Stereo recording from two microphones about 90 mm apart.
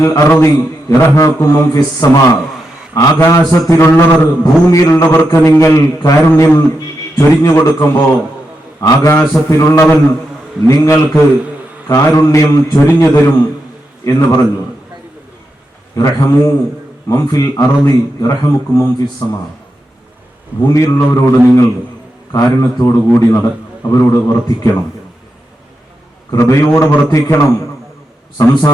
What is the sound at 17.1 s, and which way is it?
A man's voice, 40° left (ahead or behind).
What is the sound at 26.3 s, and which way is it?
A man's voice, 35° left (ahead or behind).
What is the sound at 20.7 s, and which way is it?
A man's voice, 35° left (ahead or behind).